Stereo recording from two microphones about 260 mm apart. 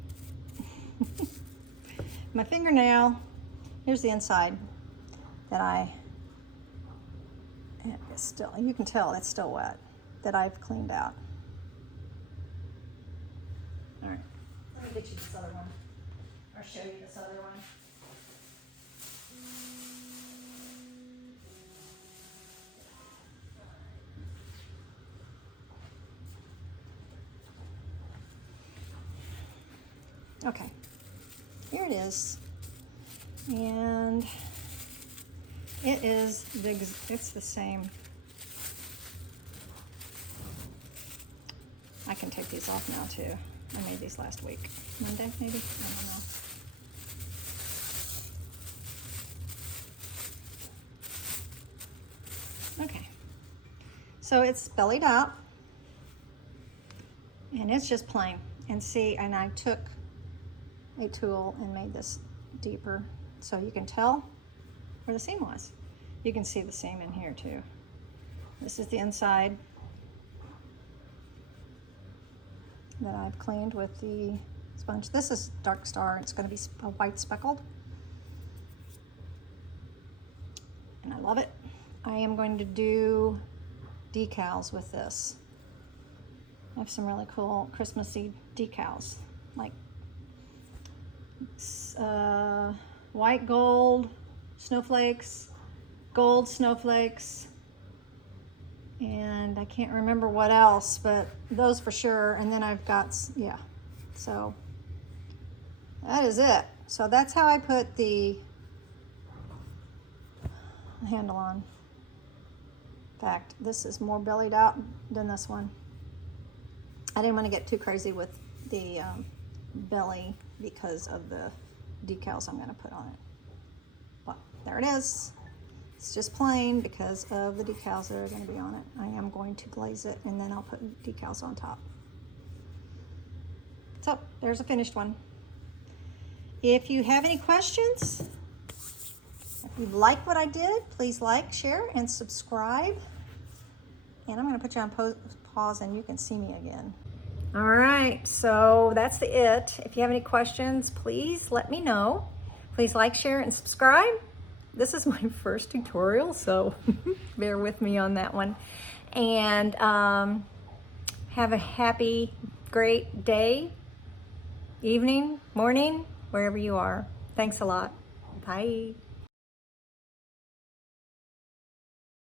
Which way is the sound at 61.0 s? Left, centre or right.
Centre.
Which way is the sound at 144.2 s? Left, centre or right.
Centre.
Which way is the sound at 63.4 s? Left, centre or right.
Centre.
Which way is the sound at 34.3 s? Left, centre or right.
Centre.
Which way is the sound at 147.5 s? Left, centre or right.
Centre.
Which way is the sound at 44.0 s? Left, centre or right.
Right.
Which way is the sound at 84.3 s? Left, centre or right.
Centre.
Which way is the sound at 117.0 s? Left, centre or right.
Centre.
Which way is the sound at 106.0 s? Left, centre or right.
Centre.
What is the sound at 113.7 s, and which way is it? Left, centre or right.
A woman's voice, centre.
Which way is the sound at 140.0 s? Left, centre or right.
Centre.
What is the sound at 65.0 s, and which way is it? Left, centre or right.
A woman's voice, right.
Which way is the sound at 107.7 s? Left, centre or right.
Centre.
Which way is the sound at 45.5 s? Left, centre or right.
Centre.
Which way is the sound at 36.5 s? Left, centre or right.
Centre.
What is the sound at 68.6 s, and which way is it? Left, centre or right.
A woman's voice, right.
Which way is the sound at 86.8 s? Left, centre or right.
Centre.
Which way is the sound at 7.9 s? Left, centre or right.
Centre.